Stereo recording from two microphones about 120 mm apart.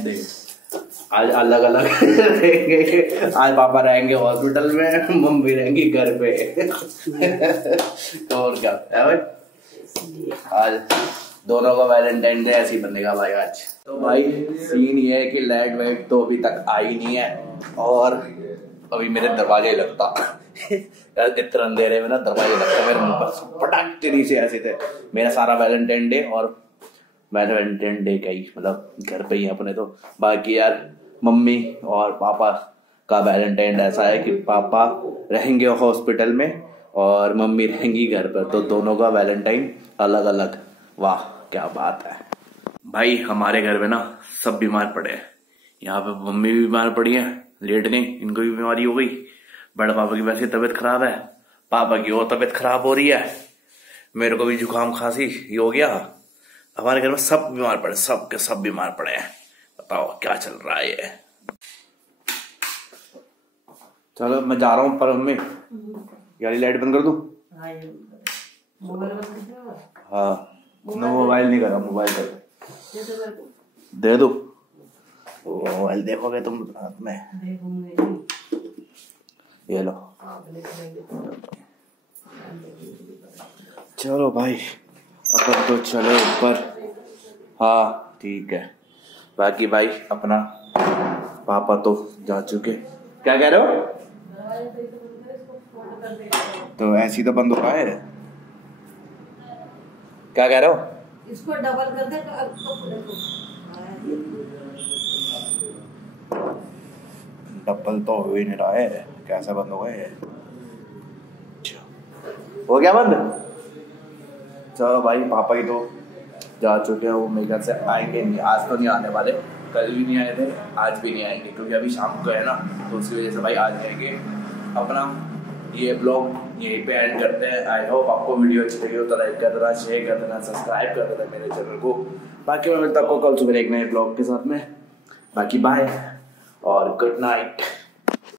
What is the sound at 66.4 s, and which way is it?
Speech, 70° right (ahead or behind).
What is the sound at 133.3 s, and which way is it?
A man's voice, 50° right (ahead or behind).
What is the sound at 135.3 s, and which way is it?
A man's voice, 30° right (ahead or behind).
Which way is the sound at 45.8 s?
40° right (ahead or behind).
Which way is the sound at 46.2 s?
45° right (ahead or behind).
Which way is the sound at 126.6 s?
35° right (ahead or behind).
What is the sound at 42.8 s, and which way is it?
Speech, 10° right (ahead or behind).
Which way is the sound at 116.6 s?
40° right (ahead or behind).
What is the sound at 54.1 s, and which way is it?
Speech, centre (ahead or behind).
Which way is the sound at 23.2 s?
45° right (ahead or behind).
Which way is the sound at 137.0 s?
40° right (ahead or behind).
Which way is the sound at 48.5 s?
15° right (ahead or behind).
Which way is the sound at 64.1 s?
40° right (ahead or behind).